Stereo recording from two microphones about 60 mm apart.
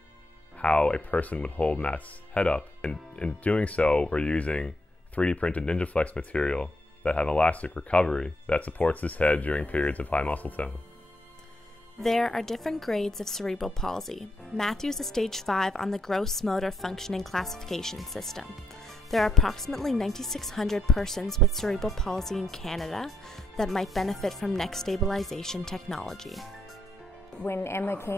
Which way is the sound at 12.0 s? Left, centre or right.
Centre.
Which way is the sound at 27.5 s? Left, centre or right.
Left.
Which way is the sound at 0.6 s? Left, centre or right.
Centre.